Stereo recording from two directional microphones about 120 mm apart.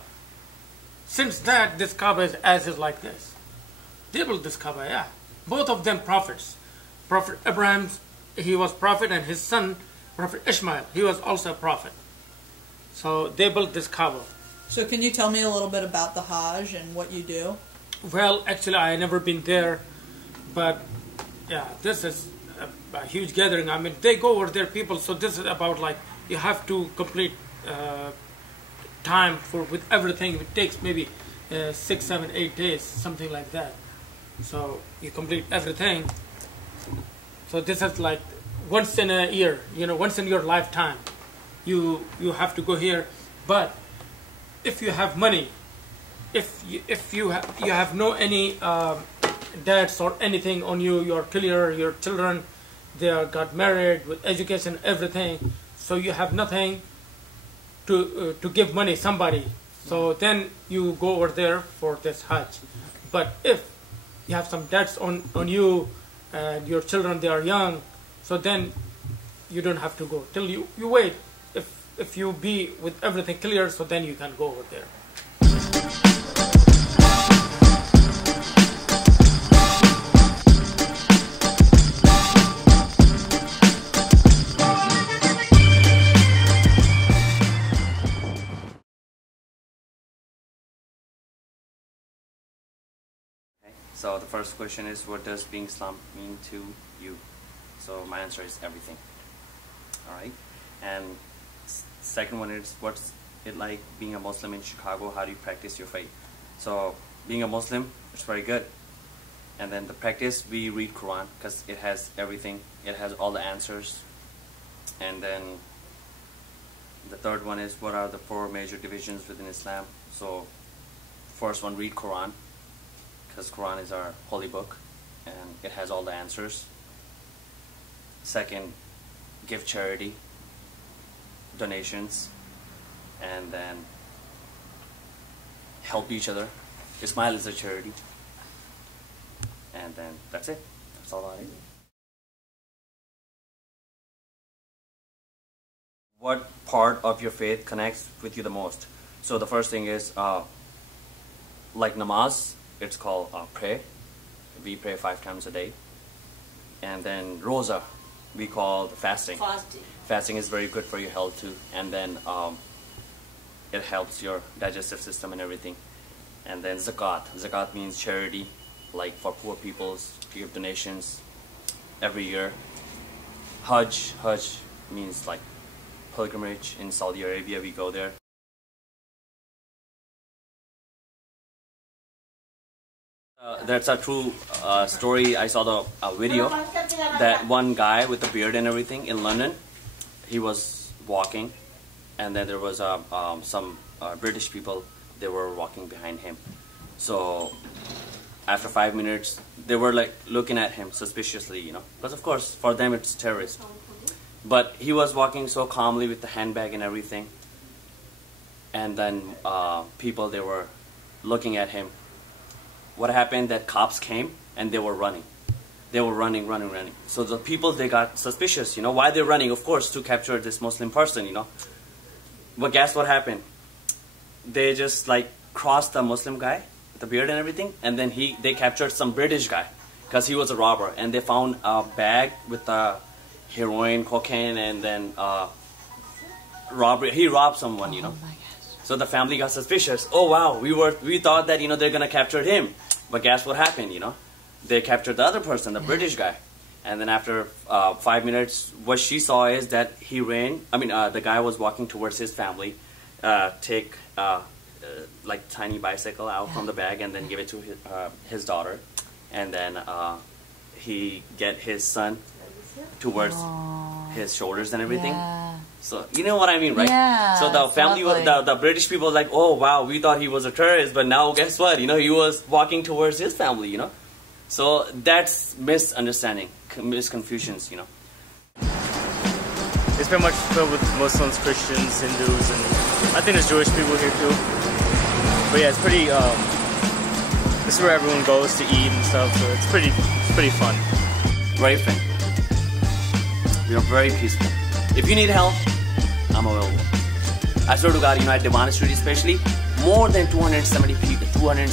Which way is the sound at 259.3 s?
10° right (ahead or behind).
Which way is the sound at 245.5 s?
Centre (ahead or behind).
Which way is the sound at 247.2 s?
10° right (ahead or behind).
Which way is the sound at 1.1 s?
10° right (ahead or behind).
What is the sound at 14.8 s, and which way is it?
A man's voice, 15° right (ahead or behind).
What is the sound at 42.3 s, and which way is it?
Speech, 5° right (ahead or behind).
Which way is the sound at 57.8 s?
10° right (ahead or behind).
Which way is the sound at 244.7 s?
15° right (ahead or behind).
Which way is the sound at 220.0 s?
15° right (ahead or behind).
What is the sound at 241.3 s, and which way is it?
Speech, 15° right (ahead or behind).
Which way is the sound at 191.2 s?
10° right (ahead or behind).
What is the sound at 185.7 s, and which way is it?
Speech, 15° right (ahead or behind).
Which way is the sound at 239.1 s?
15° right (ahead or behind).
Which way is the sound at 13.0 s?
5° right (ahead or behind).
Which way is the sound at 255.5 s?
10° right (ahead or behind).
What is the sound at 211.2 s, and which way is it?
A man's voice, 15° right (ahead or behind).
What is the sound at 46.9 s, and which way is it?
Speech, 5° right (ahead or behind).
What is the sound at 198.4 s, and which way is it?
Speech, 15° right (ahead or behind).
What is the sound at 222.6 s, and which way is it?
A man's voice, 10° right (ahead or behind).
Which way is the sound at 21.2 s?
10° right (ahead or behind).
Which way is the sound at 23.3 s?
5° right (ahead or behind).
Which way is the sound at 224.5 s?
10° right (ahead or behind).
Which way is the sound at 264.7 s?
20° right (ahead or behind).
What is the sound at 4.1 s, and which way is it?
Speech, 10° right (ahead or behind).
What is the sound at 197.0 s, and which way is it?
Speech, 15° right (ahead or behind).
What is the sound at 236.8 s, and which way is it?
Speech, 15° right (ahead or behind).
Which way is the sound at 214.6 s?
15° right (ahead or behind).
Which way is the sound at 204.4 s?
15° right (ahead or behind).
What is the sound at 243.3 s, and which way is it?
Speech, 15° right (ahead or behind).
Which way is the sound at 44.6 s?
10° right (ahead or behind).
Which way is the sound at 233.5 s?
15° right (ahead or behind).